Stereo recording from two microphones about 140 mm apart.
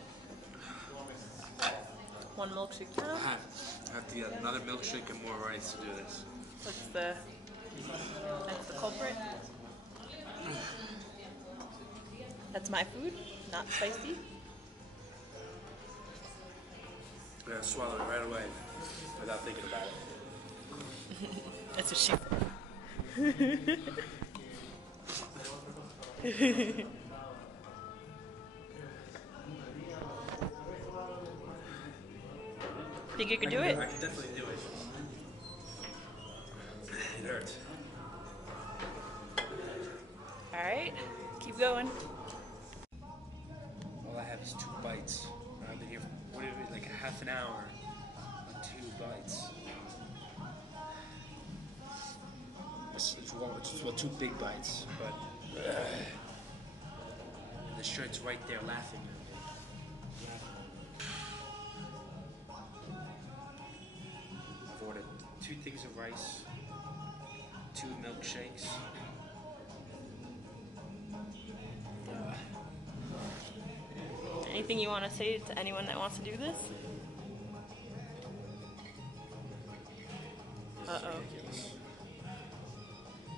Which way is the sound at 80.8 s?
5° right (ahead or behind).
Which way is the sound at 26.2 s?
10° left (ahead or behind).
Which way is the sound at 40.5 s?
10° right (ahead or behind).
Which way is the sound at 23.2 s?
35° right (ahead or behind).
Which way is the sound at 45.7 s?
10° right (ahead or behind).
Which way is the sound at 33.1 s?
Centre (ahead or behind).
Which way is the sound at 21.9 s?
40° right (ahead or behind).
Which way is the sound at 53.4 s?
30° right (ahead or behind).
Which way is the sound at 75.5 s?
15° left (ahead or behind).